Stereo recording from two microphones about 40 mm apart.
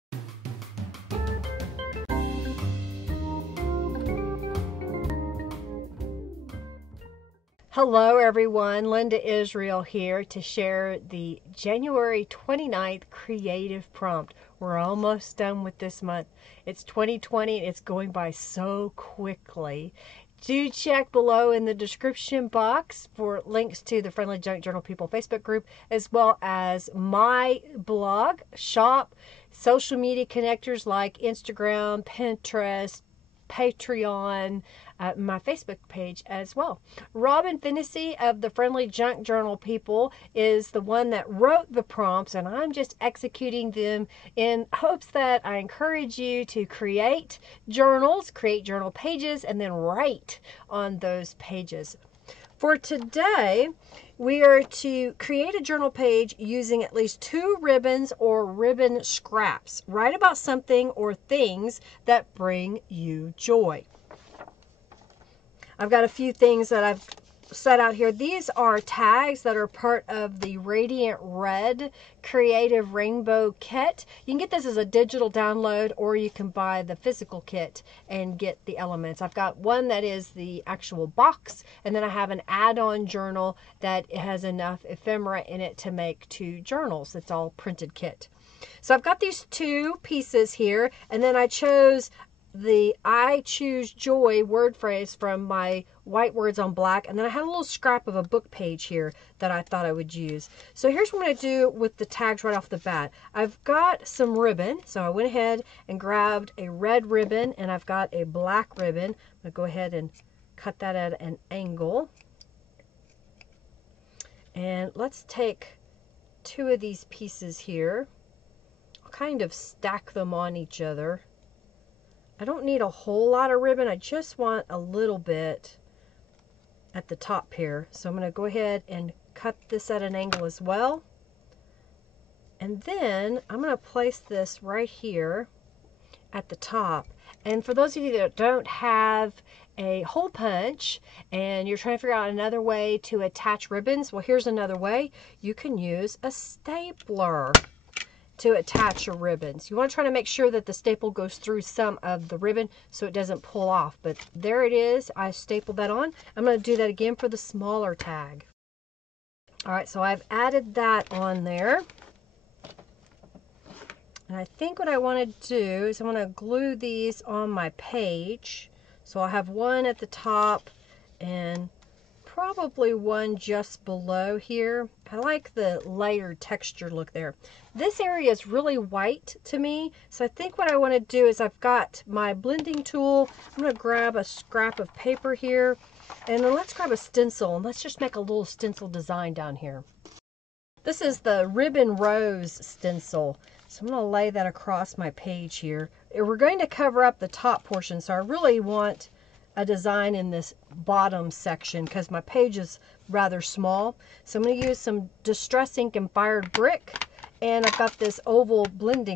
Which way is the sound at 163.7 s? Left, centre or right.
Left.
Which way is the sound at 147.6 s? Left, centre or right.
Left.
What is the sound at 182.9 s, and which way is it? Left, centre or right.
Speech, centre.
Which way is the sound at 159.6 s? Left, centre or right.
Centre.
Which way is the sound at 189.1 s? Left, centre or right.
Centre.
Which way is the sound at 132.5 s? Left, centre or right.
Centre.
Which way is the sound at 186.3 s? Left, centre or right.
Centre.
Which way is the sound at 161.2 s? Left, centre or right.
Centre.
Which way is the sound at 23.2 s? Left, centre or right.
Centre.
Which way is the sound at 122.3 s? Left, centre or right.
Centre.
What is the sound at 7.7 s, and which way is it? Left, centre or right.
Speech, centre.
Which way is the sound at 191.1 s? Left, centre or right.
Centre.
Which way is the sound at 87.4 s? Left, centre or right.
Centre.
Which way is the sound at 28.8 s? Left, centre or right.
Centre.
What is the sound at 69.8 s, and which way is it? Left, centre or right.
A woman's voice, centre.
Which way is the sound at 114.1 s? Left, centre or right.
Centre.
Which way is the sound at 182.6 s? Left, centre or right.
Left.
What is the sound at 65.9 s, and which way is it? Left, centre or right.
Speech, centre.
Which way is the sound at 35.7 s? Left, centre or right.
Centre.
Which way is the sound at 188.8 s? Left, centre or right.
Centre.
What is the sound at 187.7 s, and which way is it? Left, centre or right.
Speech, centre.